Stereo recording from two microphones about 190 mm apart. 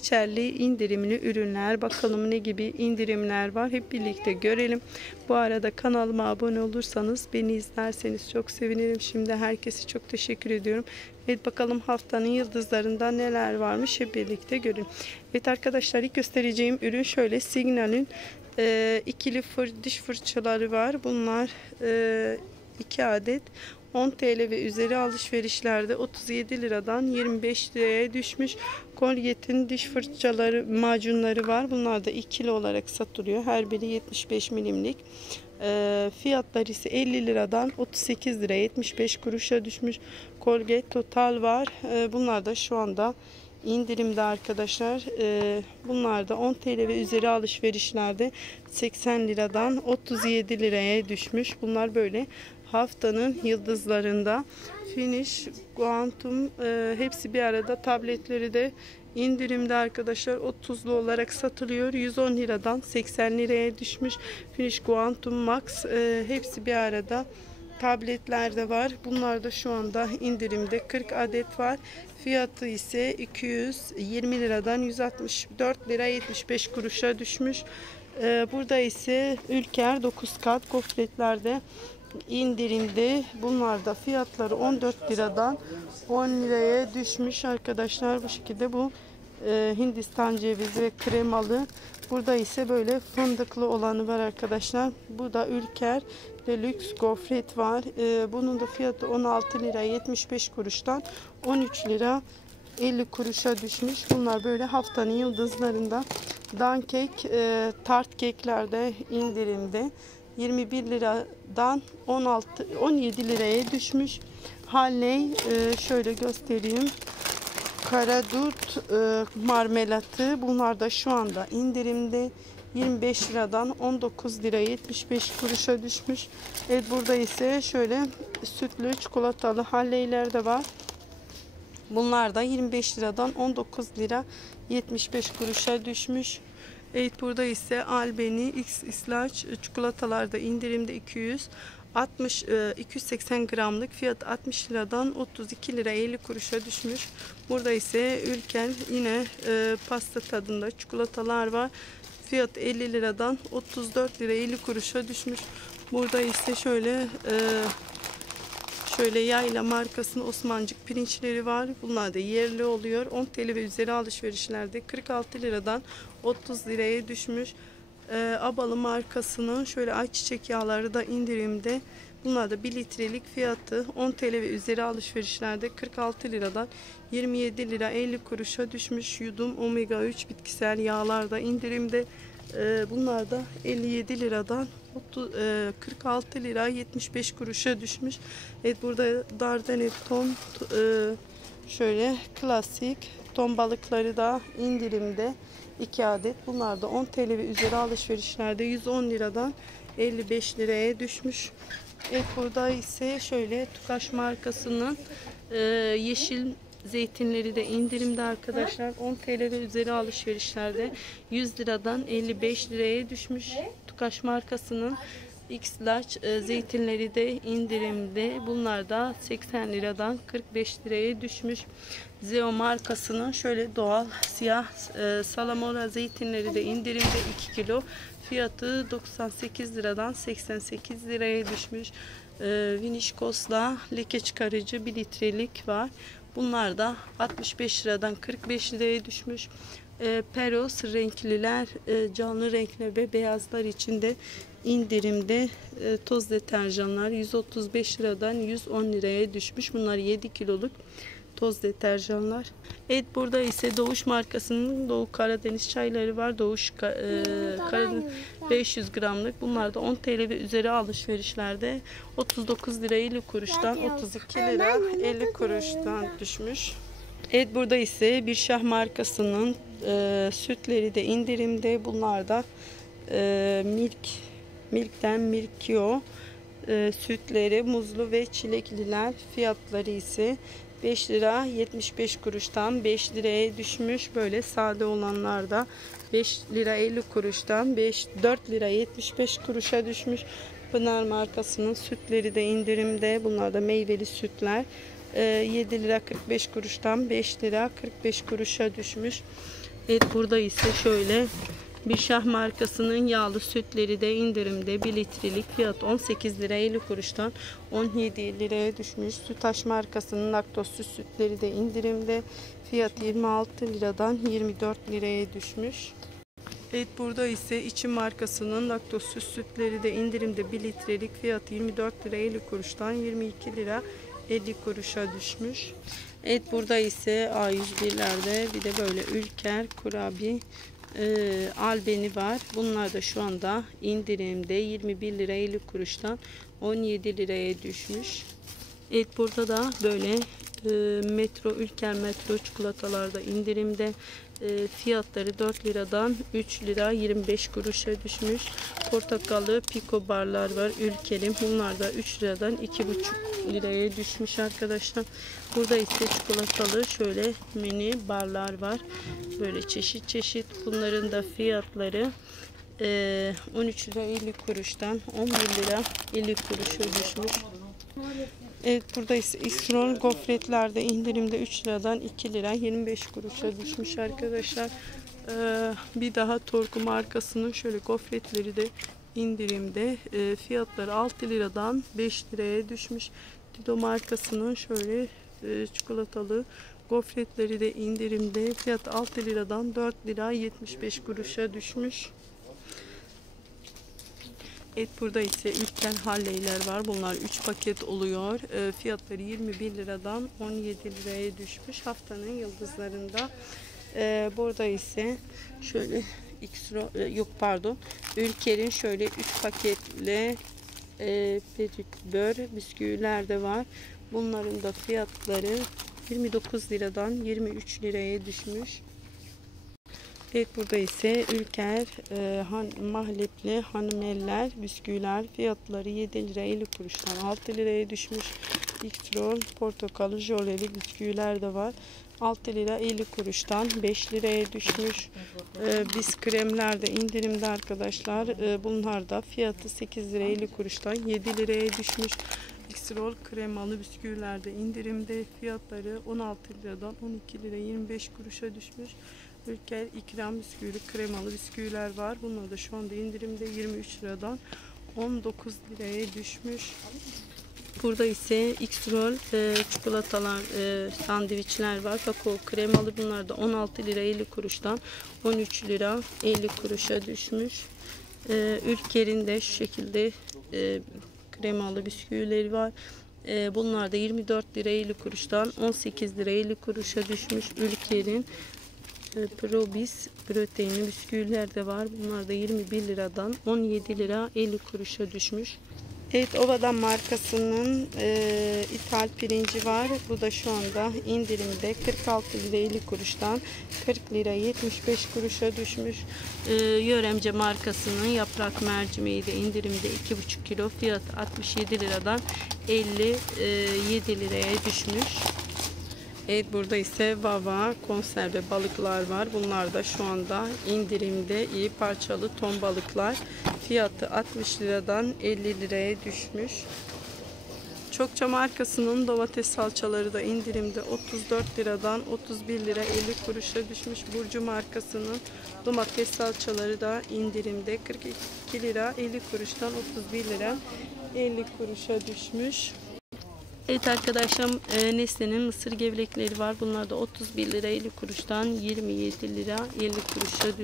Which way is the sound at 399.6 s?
Centre (ahead or behind).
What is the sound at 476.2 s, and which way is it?
Speech, 15° right (ahead or behind).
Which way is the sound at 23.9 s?
Centre (ahead or behind).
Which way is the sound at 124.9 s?
10° right (ahead or behind).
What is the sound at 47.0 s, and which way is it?
Speech, 10° right (ahead or behind).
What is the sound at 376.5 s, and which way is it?
Speech, 20° left (ahead or behind).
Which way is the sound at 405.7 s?
15° right (ahead or behind).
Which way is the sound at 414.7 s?
Centre (ahead or behind).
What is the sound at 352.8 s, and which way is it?
Speech, centre (ahead or behind).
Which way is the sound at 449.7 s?
5° left (ahead or behind).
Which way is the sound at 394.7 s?
5° right (ahead or behind).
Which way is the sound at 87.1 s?
5° right (ahead or behind).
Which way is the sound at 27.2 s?
10° left (ahead or behind).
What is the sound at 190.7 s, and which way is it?
Speech, 10° right (ahead or behind).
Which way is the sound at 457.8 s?
5° left (ahead or behind).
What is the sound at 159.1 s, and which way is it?
Speech, centre (ahead or behind).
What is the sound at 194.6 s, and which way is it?
Speech, 20° right (ahead or behind).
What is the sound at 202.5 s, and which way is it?
A woman's voice, 5° right (ahead or behind).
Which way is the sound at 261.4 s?
5° right (ahead or behind).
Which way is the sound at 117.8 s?
10° right (ahead or behind).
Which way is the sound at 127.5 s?
15° right (ahead or behind).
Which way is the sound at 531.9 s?
25° left (ahead or behind).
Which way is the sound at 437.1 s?
5° right (ahead or behind).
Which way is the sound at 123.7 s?
5° left (ahead or behind).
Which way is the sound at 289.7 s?
15° right (ahead or behind).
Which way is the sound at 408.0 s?
5° right (ahead or behind).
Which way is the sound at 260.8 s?
20° right (ahead or behind).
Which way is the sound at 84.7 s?
5° left (ahead or behind).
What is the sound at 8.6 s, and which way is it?
Speech, 10° left (ahead or behind).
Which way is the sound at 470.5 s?
5° right (ahead or behind).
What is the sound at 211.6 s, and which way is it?
Speech, 5° right (ahead or behind).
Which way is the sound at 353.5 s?
20° right (ahead or behind).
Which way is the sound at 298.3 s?
5° right (ahead or behind).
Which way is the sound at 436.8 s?
30° right (ahead or behind).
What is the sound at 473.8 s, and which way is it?
Speech, centre (ahead or behind).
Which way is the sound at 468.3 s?
5° right (ahead or behind).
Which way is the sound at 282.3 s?
15° right (ahead or behind).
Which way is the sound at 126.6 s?
Centre (ahead or behind).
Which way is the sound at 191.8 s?
5° left (ahead or behind).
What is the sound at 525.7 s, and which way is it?
Speech, 10° left (ahead or behind).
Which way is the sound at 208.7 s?
20° right (ahead or behind).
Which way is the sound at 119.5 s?
5° left (ahead or behind).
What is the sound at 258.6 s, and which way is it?
Speech, 5° right (ahead or behind).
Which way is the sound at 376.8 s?
Centre (ahead or behind).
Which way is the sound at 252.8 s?
5° left (ahead or behind).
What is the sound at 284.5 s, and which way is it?
Speech, 10° right (ahead or behind).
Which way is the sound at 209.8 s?
5° right (ahead or behind).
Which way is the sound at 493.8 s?
10° right (ahead or behind).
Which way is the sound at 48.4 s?
5° right (ahead or behind).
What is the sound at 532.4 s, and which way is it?
Speech, 10° left (ahead or behind).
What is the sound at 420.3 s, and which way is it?
Speech, 5° left (ahead or behind).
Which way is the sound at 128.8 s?
5° right (ahead or behind).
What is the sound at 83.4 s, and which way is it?
Speech, 15° left (ahead or behind).